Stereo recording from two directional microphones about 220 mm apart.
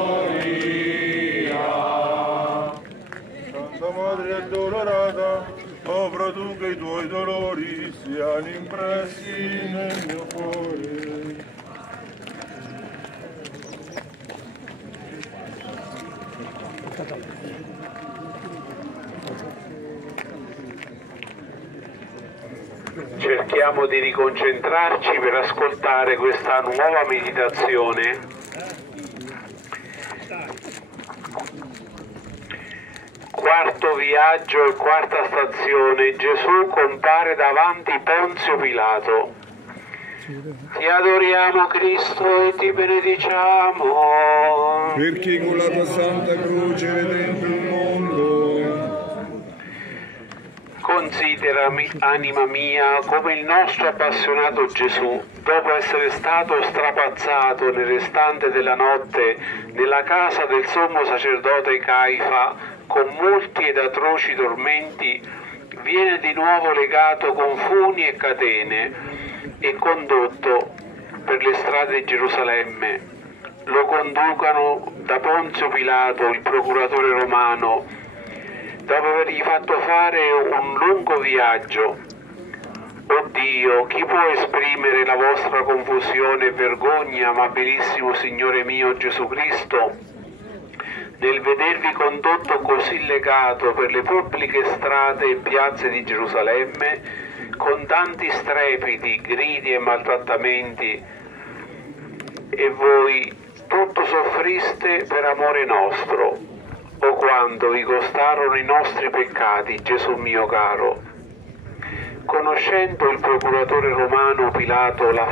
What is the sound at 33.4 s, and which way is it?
Speech, 10° left (ahead or behind).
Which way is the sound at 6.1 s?
Centre (ahead or behind).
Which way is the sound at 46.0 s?
45° right (ahead or behind).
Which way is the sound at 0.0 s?
35° left (ahead or behind).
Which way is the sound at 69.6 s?
10° left (ahead or behind).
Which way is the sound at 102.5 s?
10° left (ahead or behind).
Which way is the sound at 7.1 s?
10° left (ahead or behind).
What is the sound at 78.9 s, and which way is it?
Speech, 10° left (ahead or behind).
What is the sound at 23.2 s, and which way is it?
Speech, 5° left (ahead or behind).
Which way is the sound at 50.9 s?
15° left (ahead or behind).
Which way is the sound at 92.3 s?
10° left (ahead or behind).